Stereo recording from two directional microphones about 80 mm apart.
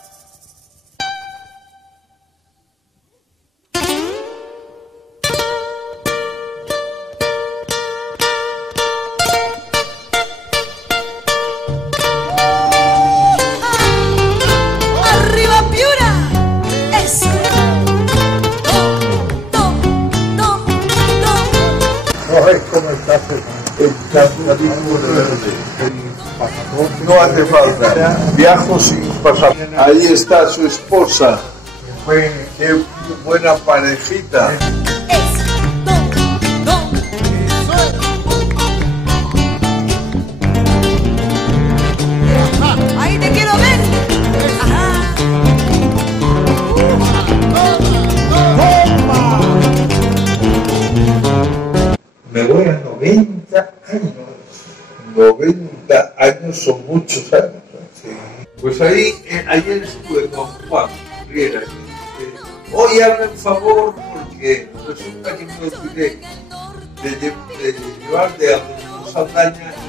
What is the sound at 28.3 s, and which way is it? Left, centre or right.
A man's voice, right.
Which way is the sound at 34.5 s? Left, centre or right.
Centre.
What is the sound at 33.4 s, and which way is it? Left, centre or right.
Speech, right.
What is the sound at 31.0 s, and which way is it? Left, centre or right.
A man's voice, right.